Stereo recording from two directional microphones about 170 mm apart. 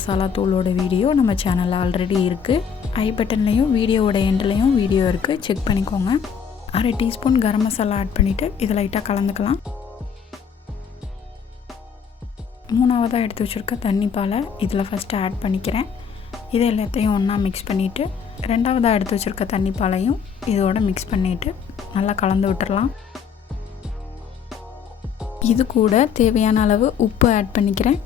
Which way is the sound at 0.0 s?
30° left (ahead or behind).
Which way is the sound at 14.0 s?
35° left (ahead or behind).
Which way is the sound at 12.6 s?
25° left (ahead or behind).